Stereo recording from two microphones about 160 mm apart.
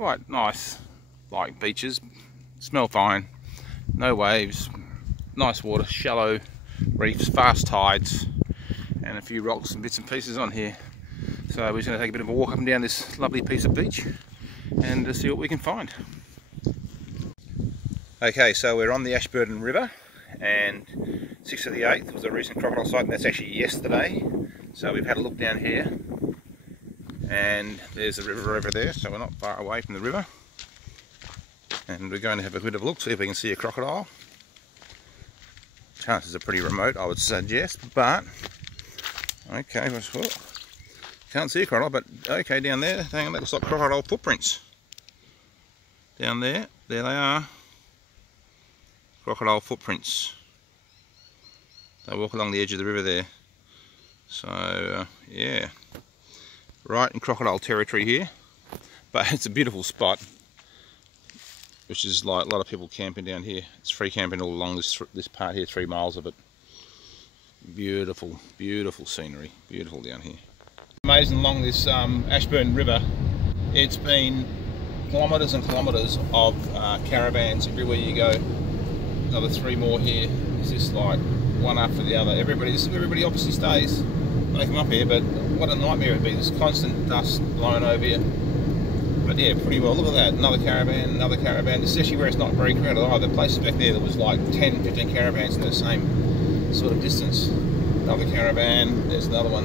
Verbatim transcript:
quite nice, like beaches, smell fine, no waves, nice water, shallow reefs, fast tides, and a few rocks and bits and pieces on here. So we're just going to take a bit of a walk up and down this lovely piece of beach and uh, see what we can find. Okay, so we're on the Ashburton River, and sixth of the eighth was a recent crocodile sighting. That's actually yesterday. So we've had a look down here, and there's the river over there, so we're not far away from the river. And we're going to have a bit of a look, see if we can see a crocodile. Chances are pretty remote, I would suggest, but okay, well, can't see a crocodile, but okay, down there, hang on, that looks like crocodile footprints. Down there, there they are. Crocodile footprints. They walk along the edge of the river there. So uh, yeah, right in crocodile territory here, but it's a beautiful spot, which is like a lot of people camping down here. It's free camping all along this this part here, three miles of it. Beautiful, beautiful scenery, beautiful down here. Amazing along this um, Ashburton River. It's been kilometres and kilometres of uh, caravans everywhere you go. Another three more here. It's just like one after the other. Everybody's everybody obviously stays. They come up here, but what a nightmare it'd be. There's constant dust blowing over you. But yeah, pretty well. Look at that. Another caravan, another caravan. This is actually where it's not very crowded either. Places back there, there was like ten, fifteen caravans in the same sort of distance. Another caravan. There's another one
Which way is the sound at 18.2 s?
Centre (ahead or behind).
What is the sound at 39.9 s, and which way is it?
Speech, 10° left (ahead or behind).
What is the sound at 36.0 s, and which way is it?
Speech, 20° left (ahead or behind).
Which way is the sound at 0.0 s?
15° left (ahead or behind).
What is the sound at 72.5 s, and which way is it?
Speech, centre (ahead or behind).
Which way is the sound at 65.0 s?
15° left (ahead or behind).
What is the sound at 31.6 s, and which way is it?
Speech, centre (ahead or behind).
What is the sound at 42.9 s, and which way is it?
Speech, centre (ahead or behind).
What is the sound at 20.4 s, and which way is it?
Speech, 5° left (ahead or behind).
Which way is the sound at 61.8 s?
Centre (ahead or behind).